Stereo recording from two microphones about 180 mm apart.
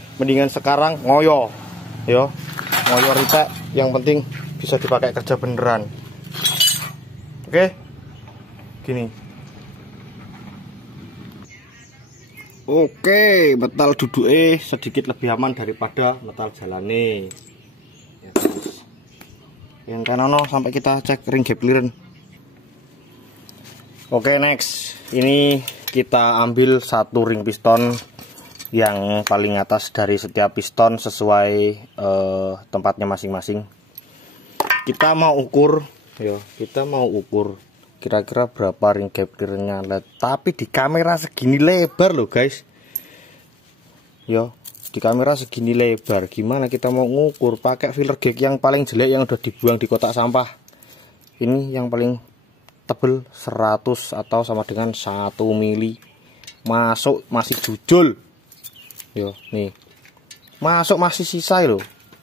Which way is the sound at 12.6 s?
45° left (ahead or behind).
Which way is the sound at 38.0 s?
30° left (ahead or behind).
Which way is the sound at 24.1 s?
25° left (ahead or behind).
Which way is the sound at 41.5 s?
15° left (ahead or behind).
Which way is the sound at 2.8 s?
30° left (ahead or behind).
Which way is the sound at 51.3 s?
20° left (ahead or behind).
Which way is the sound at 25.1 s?
45° left (ahead or behind).